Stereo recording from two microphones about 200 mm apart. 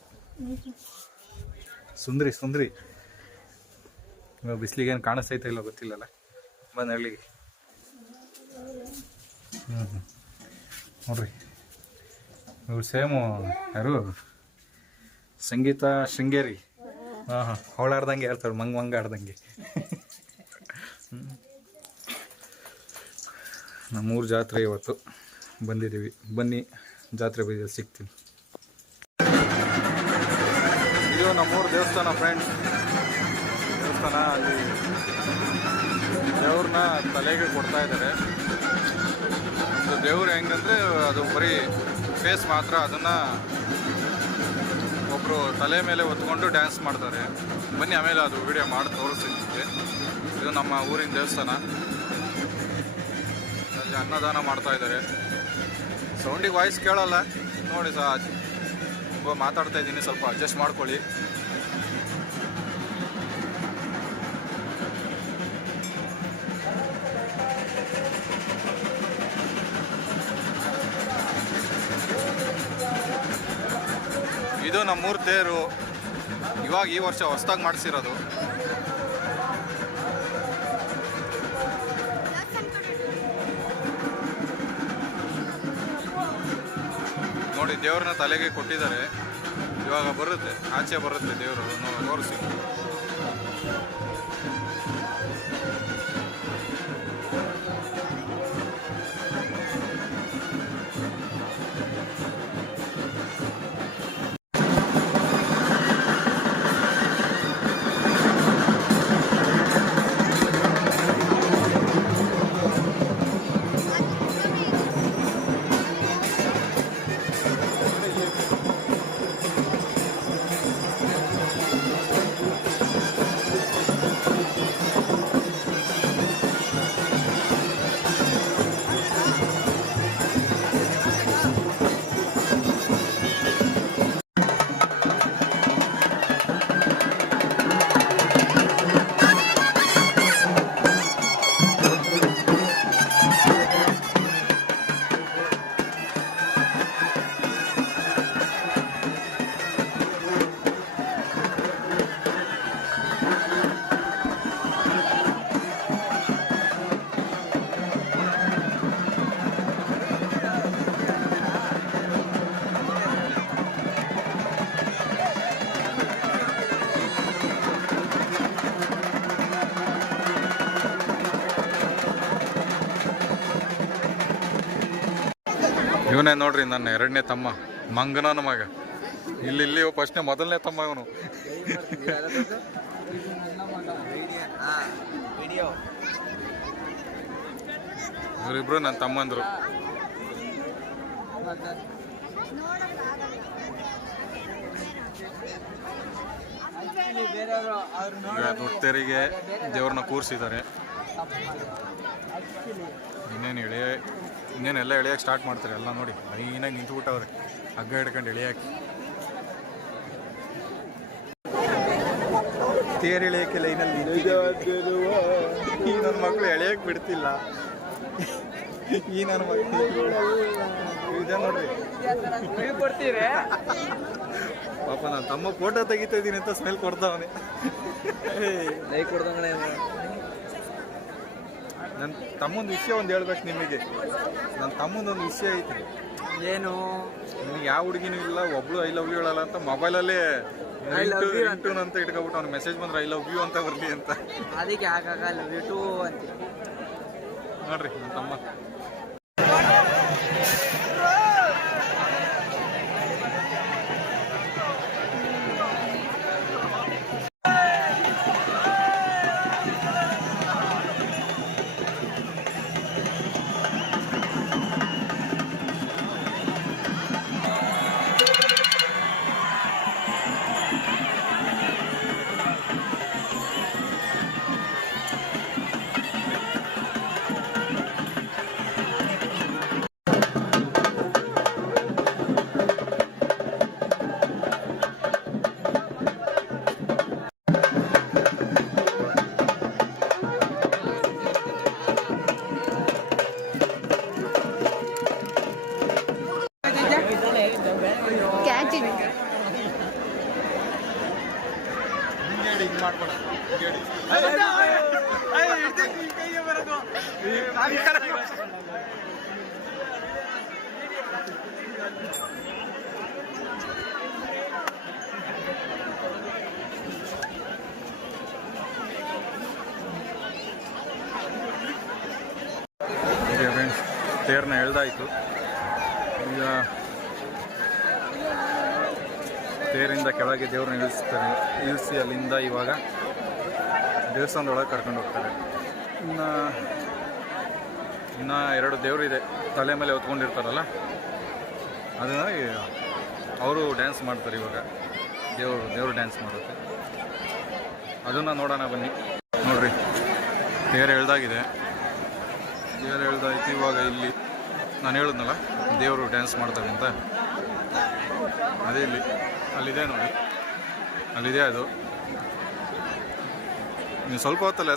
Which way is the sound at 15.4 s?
5° left (ahead or behind).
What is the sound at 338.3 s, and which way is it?
Speech, 5° right (ahead or behind).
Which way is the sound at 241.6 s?
5° left (ahead or behind).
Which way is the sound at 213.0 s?
5° left (ahead or behind).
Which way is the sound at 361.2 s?
5° right (ahead or behind).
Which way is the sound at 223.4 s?
15° left (ahead or behind).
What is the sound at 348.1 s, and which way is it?
Speech, 10° right (ahead or behind).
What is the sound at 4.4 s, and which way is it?
Speech, 10° left (ahead or behind).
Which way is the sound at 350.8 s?
10° right (ahead or behind).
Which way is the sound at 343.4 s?
10° right (ahead or behind).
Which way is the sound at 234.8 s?
15° left (ahead or behind).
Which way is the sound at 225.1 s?
10° left (ahead or behind).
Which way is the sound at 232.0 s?
10° left (ahead or behind).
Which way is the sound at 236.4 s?
10° right (ahead or behind).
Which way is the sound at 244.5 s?
20° right (ahead or behind).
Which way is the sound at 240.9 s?
15° right (ahead or behind).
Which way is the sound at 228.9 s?
45° left (ahead or behind).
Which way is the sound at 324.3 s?
10° right (ahead or behind).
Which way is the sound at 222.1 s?
Centre (ahead or behind).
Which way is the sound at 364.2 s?
5° right (ahead or behind).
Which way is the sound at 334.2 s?
15° right (ahead or behind).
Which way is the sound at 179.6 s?
10° right (ahead or behind).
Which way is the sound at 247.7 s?
Centre (ahead or behind).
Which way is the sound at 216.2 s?
5° left (ahead or behind).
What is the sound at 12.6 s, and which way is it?
Speech, 5° left (ahead or behind).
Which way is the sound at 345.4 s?
15° right (ahead or behind).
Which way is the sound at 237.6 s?
5° left (ahead or behind).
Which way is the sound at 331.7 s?
10° right (ahead or behind).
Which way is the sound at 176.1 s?
5° right (ahead or behind).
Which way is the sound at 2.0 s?
15° left (ahead or behind).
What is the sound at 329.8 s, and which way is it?
Speech, 10° right (ahead or behind).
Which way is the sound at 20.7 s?
Centre (ahead or behind).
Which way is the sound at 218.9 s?
35° left (ahead or behind).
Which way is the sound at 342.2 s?
15° right (ahead or behind).